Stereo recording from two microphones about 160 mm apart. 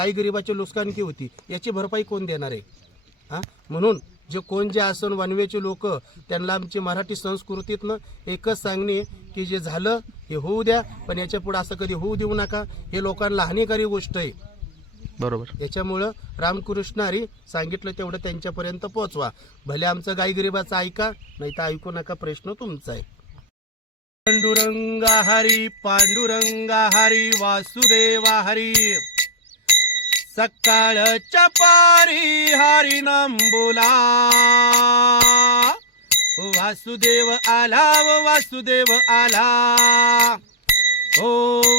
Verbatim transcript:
काही गरिबाची नुकसानकी होती, याची भरपाई कोण देणार आहे? हां, म्हणून जे कोण जे असन वनवेचे लोक, त्यांना आमची मराठी संस्कृतीतनं एकच सांगणे की जे झालं हे होऊ द्या, पण याच्या पुढे असं कधी होऊ देऊ नका. हे लोकांना हानिकारी गोष्ट आहे. बरोबर. याच्यामुळं रामकृष्ण हरी सांगितलं तेवढं त्यांच्यापर्यंत पोहोचवा. भले आमचं गाई गरिबाचं ऐका, नाही तर ऐकू नका, प्रश्न तुमचा आहे. पांडुरंगा हरी पांडुरंगा हरी वासुदेवा हरी, सकाळच्या पारी हरी नाम बोला. वासुदेव आला, वासुदेव आला. ओ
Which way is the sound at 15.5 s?
25° left (ahead or behind).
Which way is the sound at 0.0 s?
30° left (ahead or behind).